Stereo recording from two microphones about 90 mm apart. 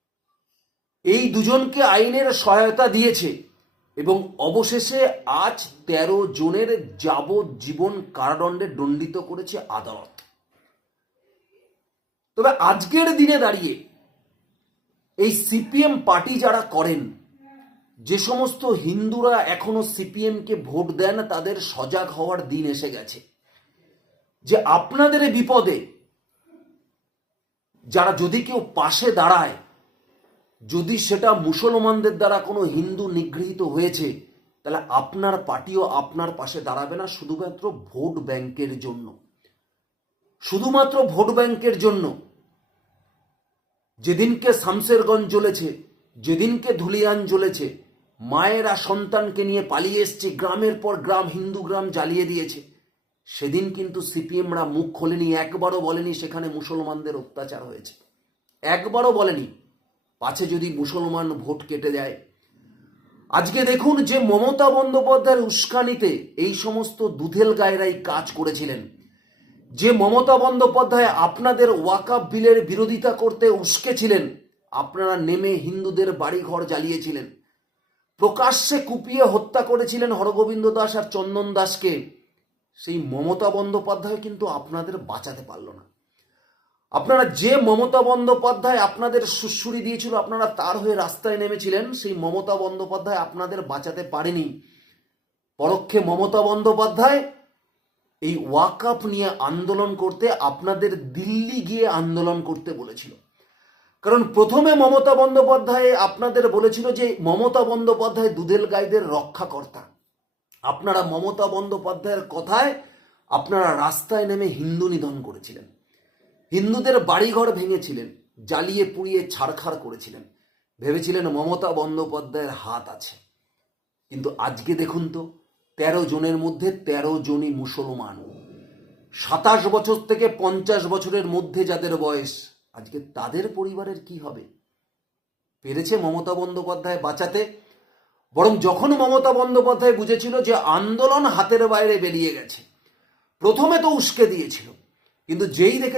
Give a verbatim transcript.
এই দুজনকে আইনের সহায়তা দিয়েছে এবং অবশেষে আজ তেরো জনের যাবজ্জীবন কারাদণ্ডে দণ্ডিত করেছে আদালত। তবে আজকের দিনে দাঁড়িয়ে এই সিপিএম পার্টি যারা করেন, যে সমস্ত হিন্দুরা এখনো সিপিএমকে ভোট দেন, তাদের সজাগ হওয়ার দিন এসে গেছে যে আপনাদের বিপদে যারা যদি কেউ পাশে দাঁড়ায়, যদি সেটা মুসলমানদের দ্বারা কোনো হিন্দু নিগৃহীত হয়েছে, তাহলে আপনার পার্টিও আপনার পাশে দাঁড়াবে না শুধুমাত্র ভোট ব্যাংকের জন্য। শুধুমাত্র ভোট ব্যাংকের জন্য যেদিনকে শামসেরগঞ্জ জ্বলেছে, যেদিনকে ধুলিয়ান জ্বলেছে, মায়েরা সন্তানকে নিয়ে পালিয়ে এসছে, গ্রামের পর গ্রাম হিন্দু গ্রাম জ্বালিয়ে দিয়েছে, সেদিন কিন্তু সিপিএমরা মুখ খোলেনি, একবারও বলেনি সেখানে মুসলমানদের অত্যাচার হয়েছে, একবারও বলেনি, পাছে যদি মুসলমান ভোট কেটে যায়। আজকে দেখুন যে মমতা বন্দ্যোপাধ্যায়ের উস্কানিতে এই সমস্ত দুধেল গায়েরাই কাজ করেছিলেন, যে মমতা বন্দ্যোপাধ্যায় আপনাদের ওয়াকফ বিলের বিরোধিতা করতে উস্কেছিলেন, আপনারা নেমে হিন্দুদের বাড়িঘর জ্বালিয়েছিলেন, প্রকাশ্যে কুপিয়ে হত্যা করেছিলেন হরগোবিন্দ দাস আর চন্দন দাসকে, সেই মমতা বন্দ্যোপাধ্যায় কিন্তু আপনাদের বাঁচাতে পারল না। আপনারা যে মমতা বন্দ্যোপাধ্যায় আপনাদের সুশ্রুতি দিয়েছিল, আপনারা তার হয়ে রাস্তায় নেমেছিলেন, সেই মমতা বন্দ্যোপাধ্যায় আপনাদের বাঁচাতে পারেনি। পরোক্ষে মমতা বন্দ্যোপাধ্যায় এই ওয়াকফ নিয়ে আন্দোলন করতে আপনাদের দিল্লি গিয়ে আন্দোলন করতে বলেছিল। কারণ প্রথমে মমতা বন্দ্যোপাধ্যায় আপনাদের বলেছিল যে মমতা বন্দ্যোপাধ্যায় দুধেল গাইদের রক্ষাকর্তা। আপনারা মমতা বন্দ্যোপাধ্যায়ের কথায় আপনারা রাস্তায় নেমে হিন্দু নিধন করেছিলেন, হিন্দুদের বাড়িঘর ভেঙেছিলেন, জ্বালিয়ে পুড়িয়ে ছারখার করেছিলেন, ভেবেছিলেন মমতা বন্দ্যোপাধ্যায়ের হাত আছে। কিন্তু আজকে দেখুন তো, তেরো জনের মধ্যে তেরো জনই মুসলমান। সাতাশ বছর থেকে পঞ্চাশ বছরের মধ্যে যাদের বয়স, আজকে তাদের পরিবারের কি হবে? পেরেছে মমতা বন্দ্যোপাধ্যায় বাঁচাতে? বরং যখন মমতা বন্দ্যোপাধ্যায় বুঝেছিল যে আন্দোলন হাতের বাইরে বেরিয়ে গেছে, প্রথমে তো উস্কে দিয়েছিল, কিন্তু যেই দেখে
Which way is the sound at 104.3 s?
50° right (ahead or behind).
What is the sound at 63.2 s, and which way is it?
A man's voice, 45° right (ahead or behind).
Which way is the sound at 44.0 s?
50° right (ahead or behind).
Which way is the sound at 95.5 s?
50° right (ahead or behind).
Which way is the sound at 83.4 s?
50° right (ahead or behind).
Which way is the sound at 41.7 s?
50° right (ahead or behind).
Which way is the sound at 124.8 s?
55° right (ahead or behind).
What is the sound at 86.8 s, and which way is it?
Speech, 50° right (ahead or behind).